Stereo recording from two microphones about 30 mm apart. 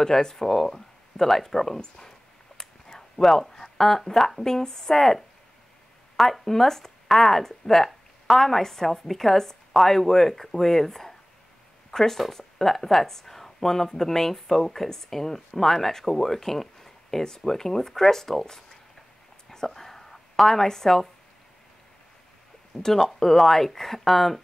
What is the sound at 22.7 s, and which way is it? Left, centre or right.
Speech, centre.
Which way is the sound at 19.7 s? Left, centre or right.
Centre.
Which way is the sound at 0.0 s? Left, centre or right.
Centre.